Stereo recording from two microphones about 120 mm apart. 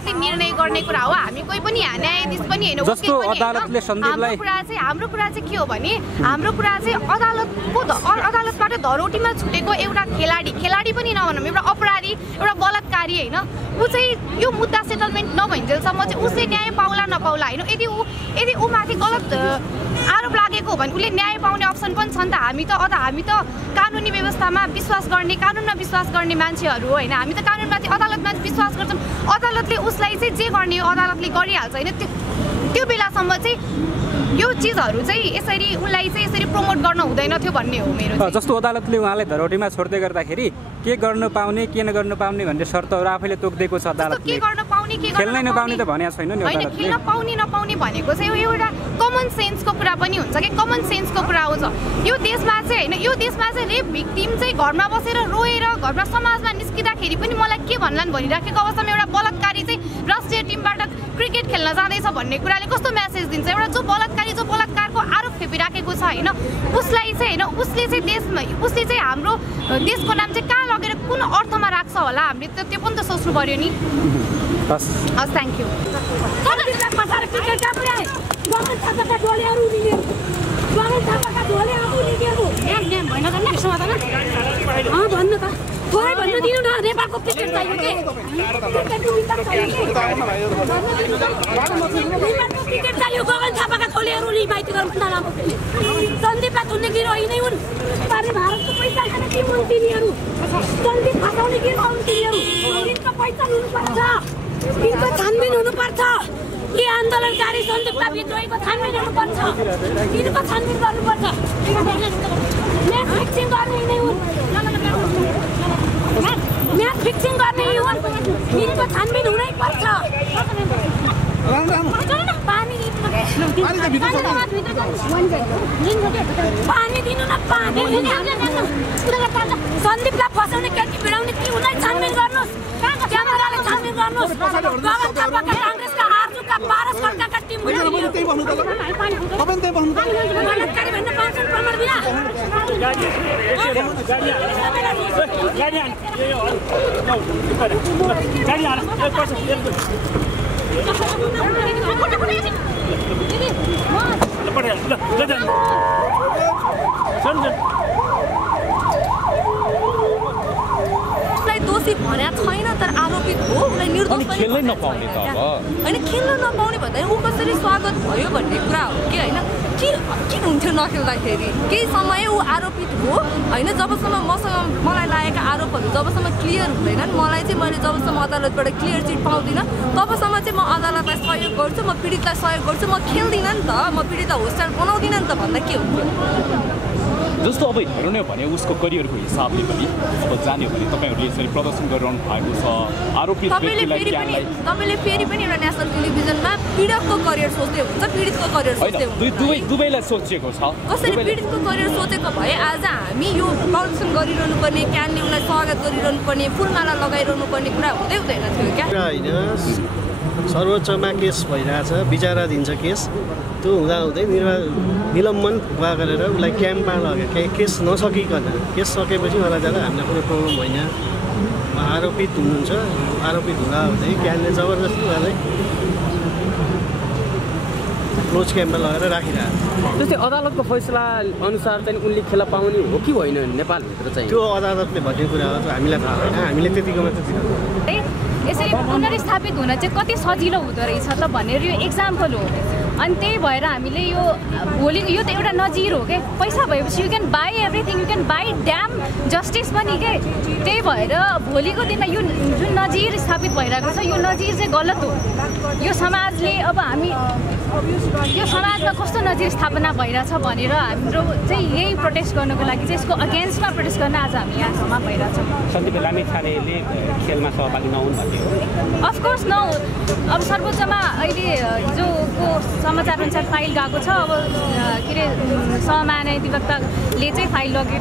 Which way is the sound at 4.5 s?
Centre (ahead or behind).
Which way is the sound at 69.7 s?
Centre (ahead or behind).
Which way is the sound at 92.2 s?
30° left (ahead or behind).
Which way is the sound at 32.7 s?
5° left (ahead or behind).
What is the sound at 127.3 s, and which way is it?
Speech, 5° left (ahead or behind).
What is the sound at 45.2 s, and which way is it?
Speech, 15° right (ahead or behind).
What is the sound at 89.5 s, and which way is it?
Speech, 10° left (ahead or behind).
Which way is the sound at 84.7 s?
15° left (ahead or behind).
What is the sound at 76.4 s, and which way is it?
Speech, 5° left (ahead or behind).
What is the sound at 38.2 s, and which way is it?
Speech, 15° right (ahead or behind).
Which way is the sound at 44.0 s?
Centre (ahead or behind).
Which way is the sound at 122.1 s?
10° left (ahead or behind).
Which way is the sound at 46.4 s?
Centre (ahead or behind).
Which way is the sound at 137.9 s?
50° left (ahead or behind).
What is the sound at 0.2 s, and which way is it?
A woman's voice, centre (ahead or behind).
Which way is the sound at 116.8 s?
5° left (ahead or behind).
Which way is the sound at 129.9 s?
Centre (ahead or behind).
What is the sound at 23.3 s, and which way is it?
Speech, 5° left (ahead or behind).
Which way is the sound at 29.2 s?
5° left (ahead or behind).